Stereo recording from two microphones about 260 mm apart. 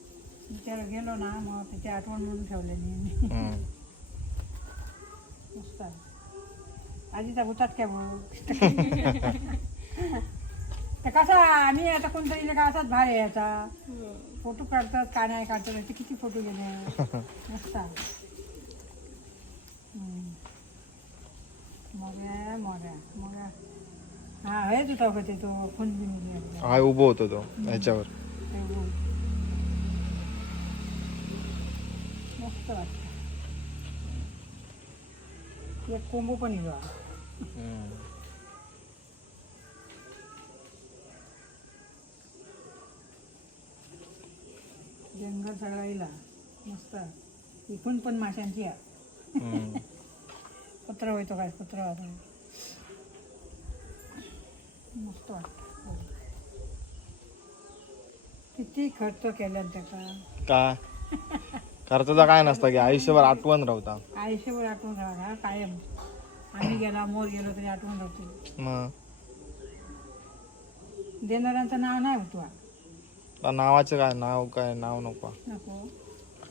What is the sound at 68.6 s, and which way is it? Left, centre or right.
A man's voice, centre.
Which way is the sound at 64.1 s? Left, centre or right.
Right.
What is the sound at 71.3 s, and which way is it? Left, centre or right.
A man's voice, right.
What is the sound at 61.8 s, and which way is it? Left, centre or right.
A man's voice, centre.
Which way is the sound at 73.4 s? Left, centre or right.
Centre.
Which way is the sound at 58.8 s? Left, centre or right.
Right.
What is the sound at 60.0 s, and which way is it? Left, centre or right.
Speech, centre.